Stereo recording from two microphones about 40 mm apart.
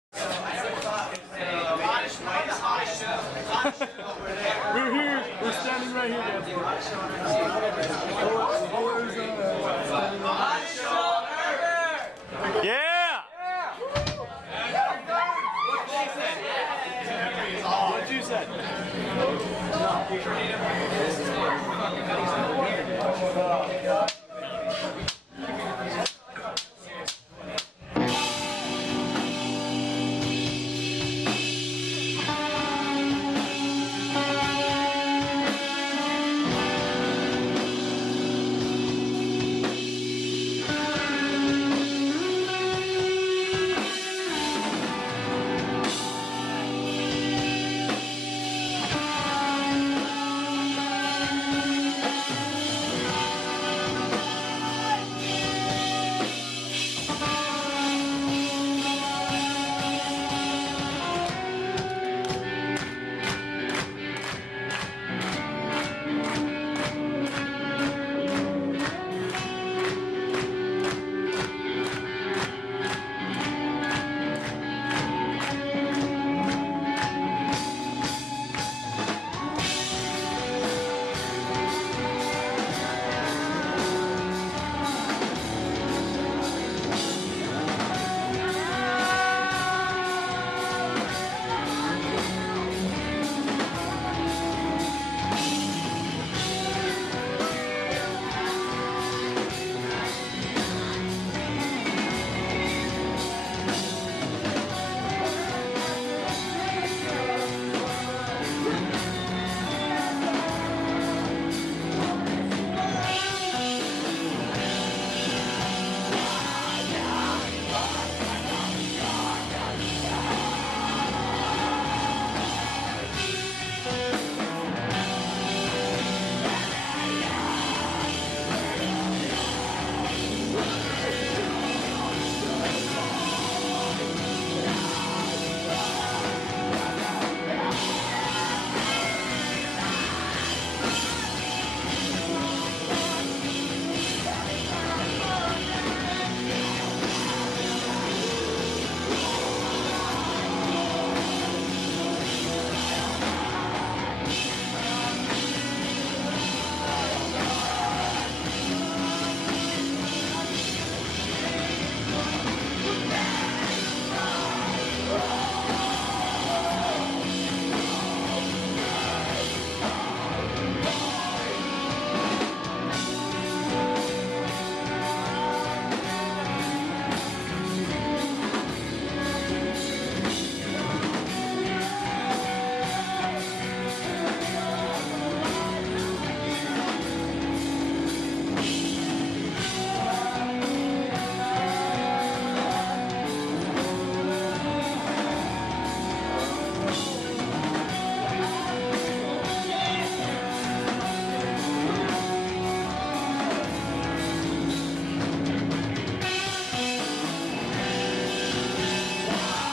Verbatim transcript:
We're here. We're standing right here, guys. Yeah! What you said?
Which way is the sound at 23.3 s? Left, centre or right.
Centre.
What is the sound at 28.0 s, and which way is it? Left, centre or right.
Music, centre.